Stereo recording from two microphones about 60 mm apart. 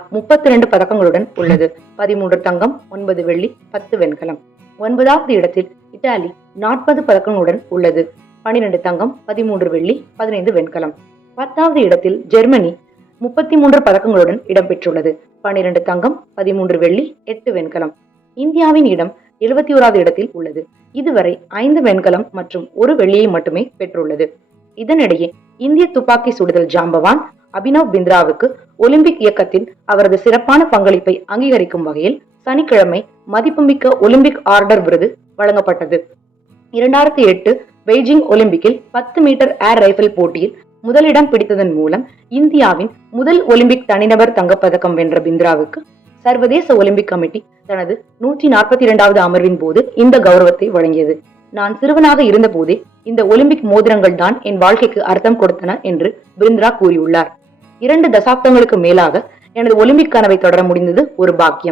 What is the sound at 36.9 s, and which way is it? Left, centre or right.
A woman's voice, left.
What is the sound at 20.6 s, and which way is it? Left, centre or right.
Speech, centre.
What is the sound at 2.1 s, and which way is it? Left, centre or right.
Speech, left.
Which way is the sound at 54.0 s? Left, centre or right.
Centre.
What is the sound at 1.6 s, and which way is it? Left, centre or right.
Speech, centre.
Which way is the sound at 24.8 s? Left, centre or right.
Centre.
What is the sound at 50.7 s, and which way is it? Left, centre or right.
Speech, centre.